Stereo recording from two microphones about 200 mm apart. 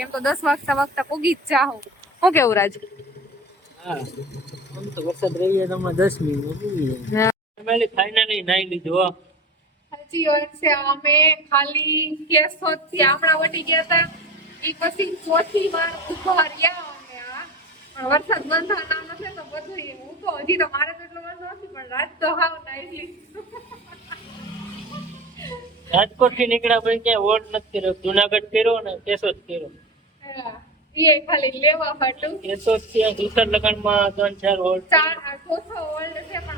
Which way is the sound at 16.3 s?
15° left (ahead or behind).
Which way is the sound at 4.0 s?
55° left (ahead or behind).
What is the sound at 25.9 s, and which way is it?
A man's voice, 40° right (ahead or behind).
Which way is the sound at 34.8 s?
15° left (ahead or behind).